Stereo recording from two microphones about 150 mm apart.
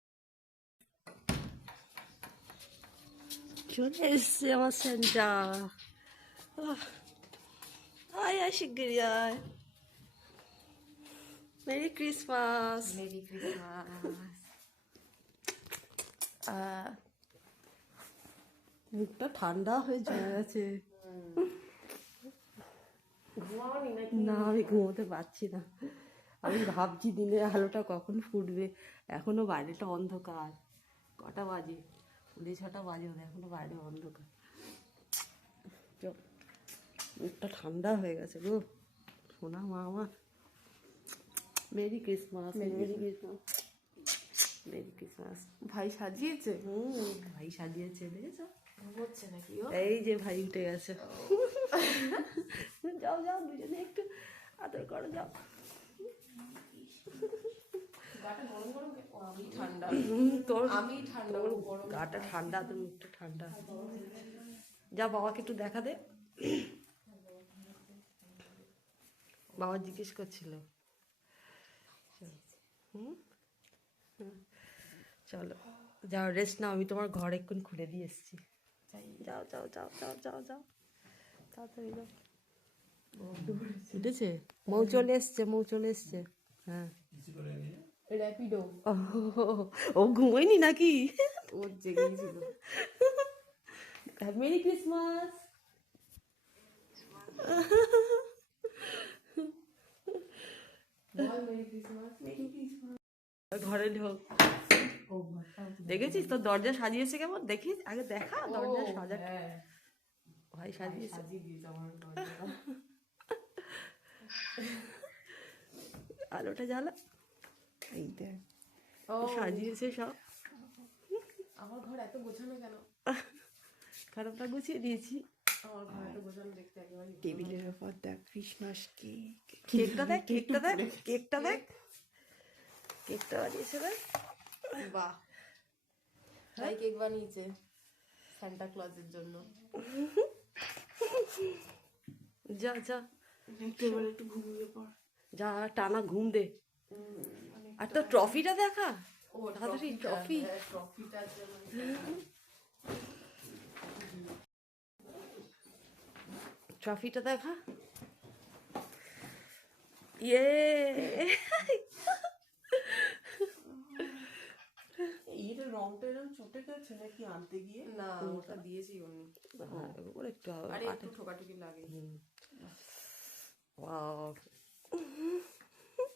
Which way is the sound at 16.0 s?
30° right (ahead or behind).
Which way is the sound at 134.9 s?
55° right (ahead or behind).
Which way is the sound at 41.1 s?
15° right (ahead or behind).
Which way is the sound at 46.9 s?
30° right (ahead or behind).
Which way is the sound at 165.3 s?
30° right (ahead or behind).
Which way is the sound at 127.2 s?
55° right (ahead or behind).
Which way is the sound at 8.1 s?
5° right (ahead or behind).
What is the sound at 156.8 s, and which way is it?
A woman's voice, centre (ahead or behind).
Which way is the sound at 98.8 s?
70° right (ahead or behind).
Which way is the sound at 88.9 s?
15° left (ahead or behind).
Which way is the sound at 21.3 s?
Centre (ahead or behind).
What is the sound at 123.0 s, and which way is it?
Speech, centre (ahead or behind).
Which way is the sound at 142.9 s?
Centre (ahead or behind).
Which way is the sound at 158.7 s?
Centre (ahead or behind).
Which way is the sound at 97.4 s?
90° right.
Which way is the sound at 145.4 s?
5° left (ahead or behind).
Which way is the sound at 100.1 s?
60° right (ahead or behind).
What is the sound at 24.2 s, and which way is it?
Speech, 15° right (ahead or behind).